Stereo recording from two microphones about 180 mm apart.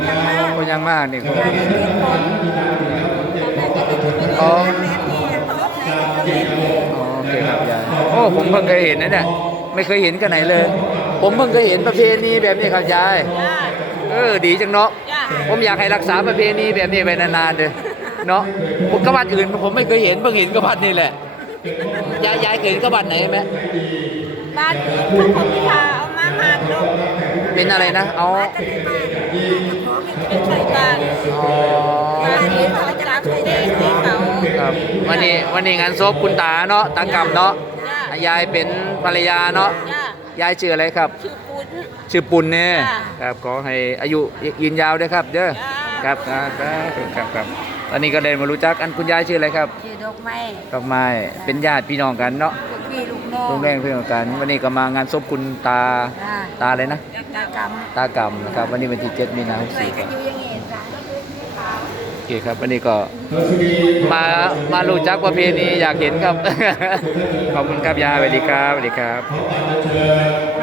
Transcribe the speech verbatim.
ก็ยังมากนี่ของอ๋อโอเคครับยายโอ้ผมเพิ่งเคยเห็นนะเนี่ยไม่เคยเห็นกันไหนเลยผมเพิ่งเคยเห็นประเพณีแบบนี้ครับยายเออดีจังเนาะผมอยากให้รักษาประเพณีแบบนี้ไปนานๆเลยเนาะผมกบัดอื่นผมไม่เคยเห็นเพิ่งเห็นกบัดนี่แหละยายยายเคยเห็นกบัดไหนไหมบ้านเขาคงพิธาเอามาหาลูกเป็นอะไรนะเอาเป็นช่วยบ้านอ๋อวันนี้เขาจะรับใช้ได้ที่เขาครับวันนี้วันนี้งานศพคุณตาเนาะตากรรมเนาะยายเป็นภรรยาเนาะยายชื่ออะไรครับชื่อปุณชื่อปุณเนี่ยครับขอให้อายุยืนยาวด้วยครับเด้อครับครับครับครับตอนนี้ก็เดินมารู้จักอันคุณยายชื่ออะไรครับชื่อดอกไม้ดอกไม้เป็นญาติพี่น้องกันเนาะพี่ลูกน้องลูกแม่พี่น้องกันวันนี้ก็มางานศพคุณตาตาเลยนะตากรรมตากรรมนะครับวันนี้วันที่เจ็ดมีนาคมสี่โอเคครับวันนี้ก็มามารู้จักประเพณีอยากเห็นครับขอบคุณครับยายสวัสดีครับสวัสดีครับ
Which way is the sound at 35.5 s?
10° left (ahead or behind).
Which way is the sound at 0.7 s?
15° left (ahead or behind).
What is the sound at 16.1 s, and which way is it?
Speech, 5° right (ahead or behind).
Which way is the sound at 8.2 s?
5° left (ahead or behind).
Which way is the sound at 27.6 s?
15° left (ahead or behind).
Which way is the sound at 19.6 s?
25° left (ahead or behind).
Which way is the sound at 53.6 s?
15° left (ahead or behind).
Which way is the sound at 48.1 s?
10° left (ahead or behind).